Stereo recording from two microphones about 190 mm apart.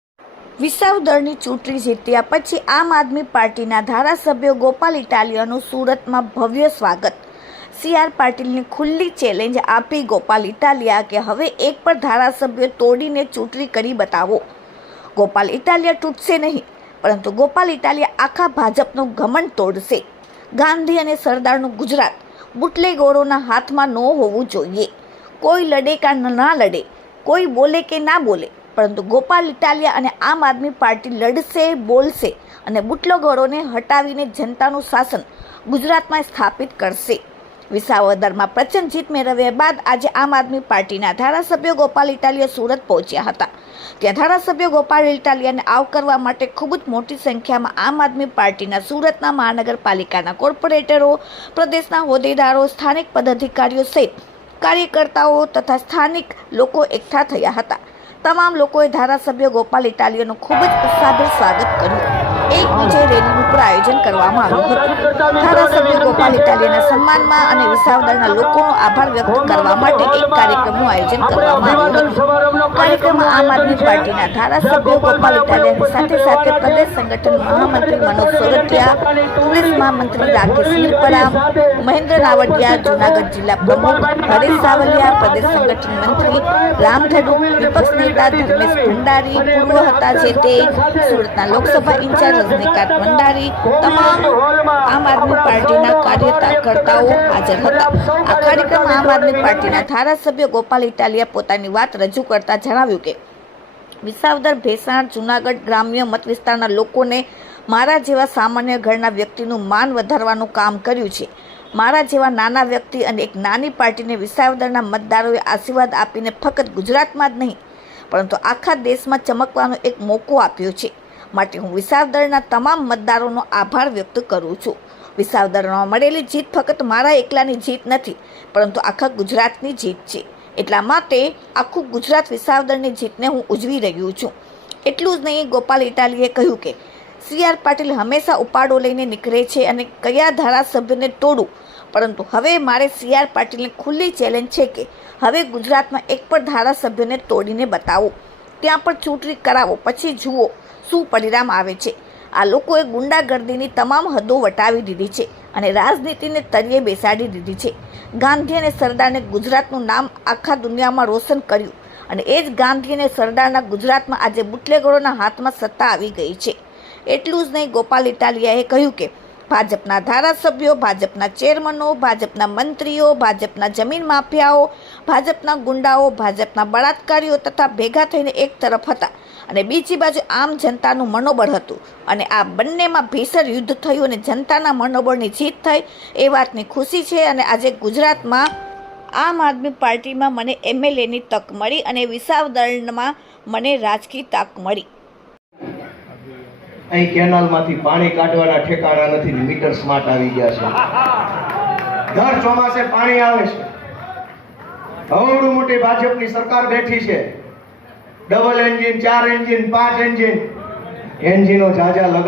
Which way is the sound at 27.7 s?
10° right (ahead or behind).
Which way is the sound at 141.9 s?
20° left (ahead or behind).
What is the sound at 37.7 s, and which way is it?
A woman's voice, 15° left (ahead or behind).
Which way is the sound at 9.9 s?
15° left (ahead or behind).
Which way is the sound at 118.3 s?
20° left (ahead or behind).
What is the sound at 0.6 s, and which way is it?
A woman's voice, 25° left (ahead or behind).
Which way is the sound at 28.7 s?
15° left (ahead or behind).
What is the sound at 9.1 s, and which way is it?
A woman's voice, 5° right (ahead or behind).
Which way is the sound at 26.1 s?
Centre (ahead or behind).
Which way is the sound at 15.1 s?
15° left (ahead or behind).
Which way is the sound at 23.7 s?
15° left (ahead or behind).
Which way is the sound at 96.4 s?
25° left (ahead or behind).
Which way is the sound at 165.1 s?
15° left (ahead or behind).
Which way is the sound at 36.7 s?
Centre (ahead or behind).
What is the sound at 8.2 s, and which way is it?
A woman's voice, 15° left (ahead or behind).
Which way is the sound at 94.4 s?
25° left (ahead or behind).